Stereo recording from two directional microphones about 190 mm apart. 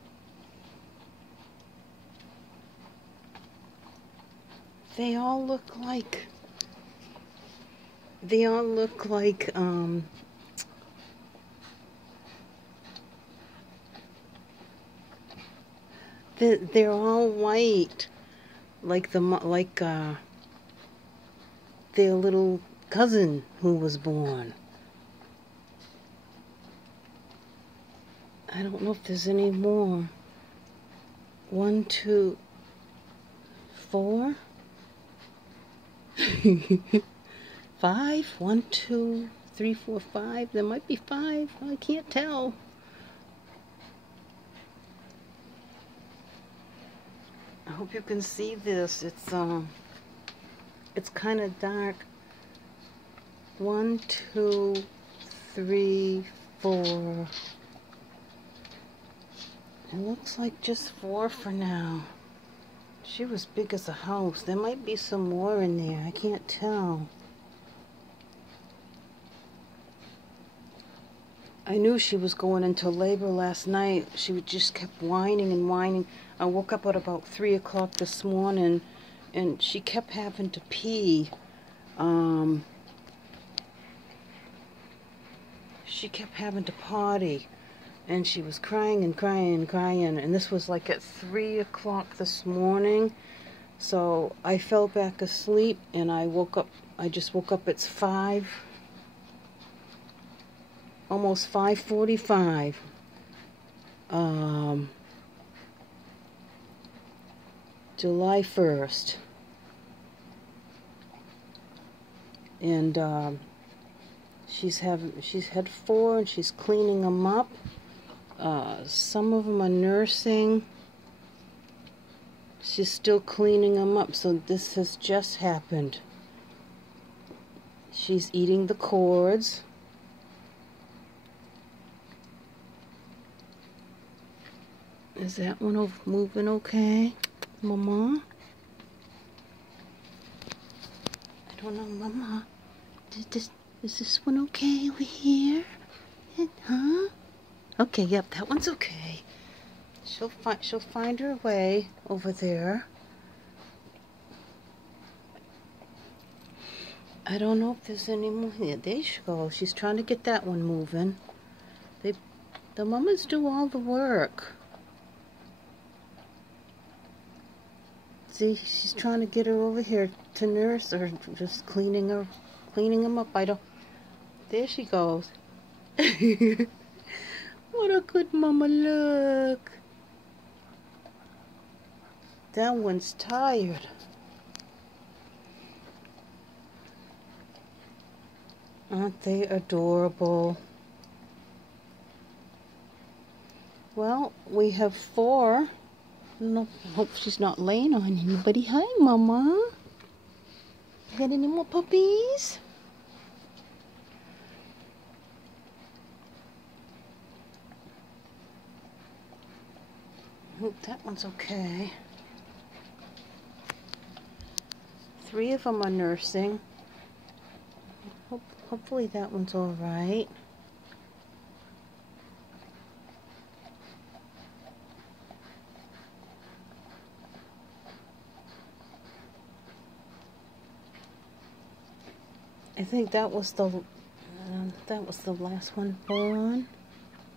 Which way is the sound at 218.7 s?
10° right (ahead or behind).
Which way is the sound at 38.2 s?
25° right (ahead or behind).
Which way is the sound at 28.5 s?
20° right (ahead or behind).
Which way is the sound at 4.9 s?
Centre (ahead or behind).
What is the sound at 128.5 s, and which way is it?
A woman's voice, 30° right (ahead or behind).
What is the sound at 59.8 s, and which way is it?
Speech, 15° right (ahead or behind).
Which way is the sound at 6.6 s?
25° left (ahead or behind).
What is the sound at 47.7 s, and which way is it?
Speech, 5° left (ahead or behind).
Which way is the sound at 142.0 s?
5° left (ahead or behind).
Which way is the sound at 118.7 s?
25° right (ahead or behind).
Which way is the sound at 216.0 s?
15° right (ahead or behind).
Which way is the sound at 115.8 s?
20° right (ahead or behind).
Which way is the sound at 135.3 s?
15° right (ahead or behind).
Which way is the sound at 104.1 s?
25° right (ahead or behind).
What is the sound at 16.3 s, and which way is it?
Speech, 5° right (ahead or behind).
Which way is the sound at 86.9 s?
Centre (ahead or behind).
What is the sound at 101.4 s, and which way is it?
Speech, 20° right (ahead or behind).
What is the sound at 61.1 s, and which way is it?
Speech, centre (ahead or behind).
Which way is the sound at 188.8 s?
15° right (ahead or behind).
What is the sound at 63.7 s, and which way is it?
Speech, centre (ahead or behind).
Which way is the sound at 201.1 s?
15° right (ahead or behind).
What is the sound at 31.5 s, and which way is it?
Speech, 20° right (ahead or behind).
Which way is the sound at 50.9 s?
10° right (ahead or behind).